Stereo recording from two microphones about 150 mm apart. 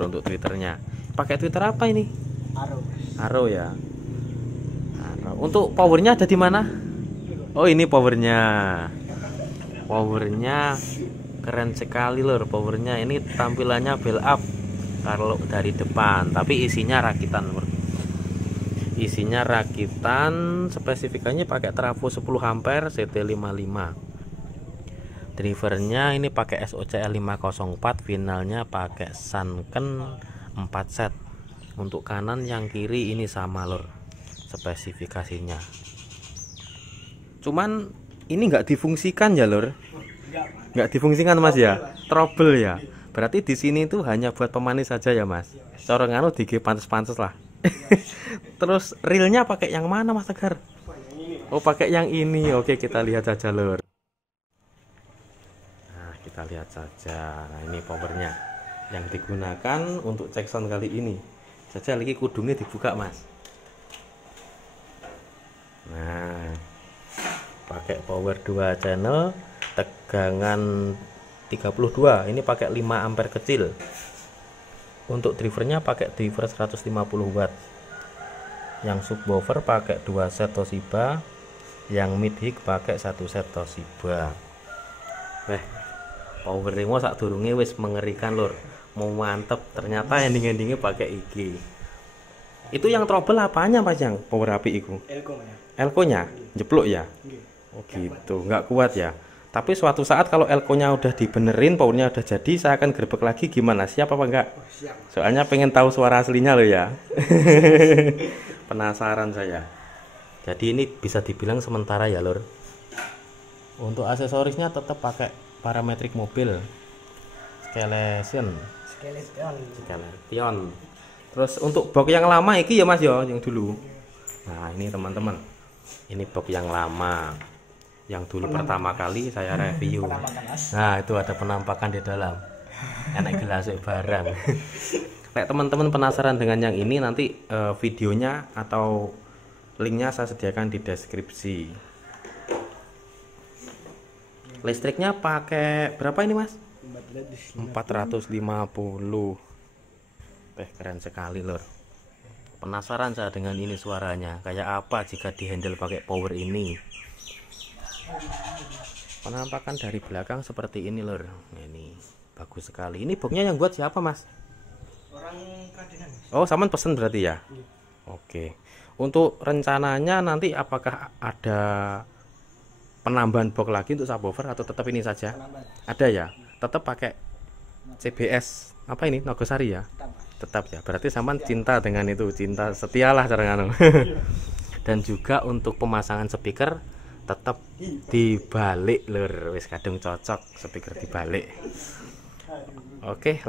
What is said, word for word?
untuk Twitternya. Pakai Twitter apa ini? Arrow. Arrow ya. Arrow. Untuk powernya ada di mana? Oh ini powernya. Powernya keren sekali lor. Powernya ini tampilannya bell up kalau dari depan, tapi isinya rakitan lor. Isinya rakitan. Spesifikasinya pakai trafo sepuluh ampere C T lima puluh lima. Drivernya ini pakai S O C L lima nol empat, finalnya pakai Sanken empat set. Untuk kanan yang kiri ini sama lor spesifikasinya. Cuman ini nggak difungsikan ya lor, nggak difungsikan mas ya, trouble ya. Berarti di sini tuh hanya buat pemanis saja ya mas. Corong anu digi pantes-pantes lah. Terus reelnya pakai yang mana mas Tegar? Oh pakai yang ini. Oke kita lihat saja lor. Nah kita lihat saja. Nah ini powernya yang digunakan untuk cek sound kali ini. Saja lagi kudungnya dibuka mas. Nah pakai power dua channel, tegangan tiga puluh dua, ini pakai lima ampere kecil. Untuk drivernya pakai driver seratus lima puluh watt. Yang subwoofer pakai dua set Toshiba, yang mid hig pakai satu set Toshiba. Weh, power remo sak durunge wis mengerikan lur. Mau mantep, ternyata ending-endingnya pakai I G. Itu yang trouble apanya Mas yang power api itu? Elko-nya. Elko-nya jeplok ya? Oh gitu, nggak kuat ya. Tapi suatu saat kalau elko-nya udah dibenerin, powernya udah jadi, saya akan gerbek lagi. Gimana? Siap apa enggak? Oh, siap. Soalnya pengen tahu suara aslinya loh ya. Penasaran saya. Jadi ini bisa dibilang sementara ya lur. Untuk aksesorisnya tetap pakai parametrik mobil, skeleton, skeleton, skeleton. Terus untuk box yang lama iki ya mas ya, yang dulu. Nah ini teman-teman, ini box yang lama, yang dulu penampakan. Pertama kali saya review. Nah itu ada penampakan di dalam, enak gelas barang. Kayak teman-teman penasaran dengan yang ini, nanti uh, videonya atau linknya saya sediakan di deskripsi. Listriknya pakai berapa ini mas? empat ratus lima puluh. Eh keren sekali lor. Penasaran saya dengan ini suaranya kayak apa jika dihandle pakai power ini. Penampakan dari belakang seperti ini lor. Nah, ini bagus sekali. Ini boxnya yang buat siapa mas? Orang Kadenan. Oh saman pesen berarti ya? Iya. Oke. Untuk rencananya nanti apakah ada penambahan box lagi untuk subwoofer atau tetap ini saja? Penambahan. Ada ya? Tetap pakai C B S apa ini? Nogosari ya? Tetap, tetap ya. Berarti saman cinta dengan itu, cinta setialah cara nganu. Dan juga untuk pemasangan speaker tetap dibalik lur. Wis kadung cocok speaker dibalik. Oke.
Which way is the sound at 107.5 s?
10° right (ahead or behind).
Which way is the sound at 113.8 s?
30° left (ahead or behind).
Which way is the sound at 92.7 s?
Centre (ahead or behind).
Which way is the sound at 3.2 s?
20° right (ahead or behind).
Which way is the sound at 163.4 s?
20° left (ahead or behind).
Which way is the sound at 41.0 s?
20° right (ahead or behind).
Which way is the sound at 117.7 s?
35° left (ahead or behind).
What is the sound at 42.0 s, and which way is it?
Speech, 5° right (ahead or behind).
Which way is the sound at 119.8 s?
30° left (ahead or behind).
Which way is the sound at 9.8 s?
5° right (ahead or behind).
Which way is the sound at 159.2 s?
15° right (ahead or behind).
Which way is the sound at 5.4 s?
10° right (ahead or behind).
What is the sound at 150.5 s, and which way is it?
Speech, 5° right (ahead or behind).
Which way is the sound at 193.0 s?
Centre (ahead or behind).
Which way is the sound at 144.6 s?
10° right (ahead or behind).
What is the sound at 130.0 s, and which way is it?
Speech, 55° left (ahead or behind).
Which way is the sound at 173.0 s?
Centre (ahead or behind).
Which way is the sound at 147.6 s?
Centre (ahead or behind).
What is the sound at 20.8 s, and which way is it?
Speech, 20° right (ahead or behind).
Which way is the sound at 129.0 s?
Centre (ahead or behind).